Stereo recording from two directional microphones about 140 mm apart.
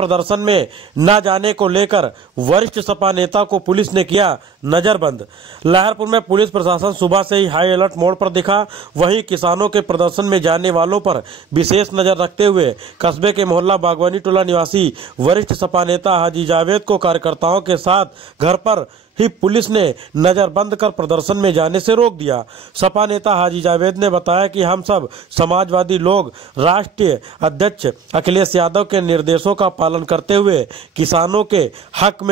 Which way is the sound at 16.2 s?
40° right (ahead or behind).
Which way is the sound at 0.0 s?
40° right (ahead or behind).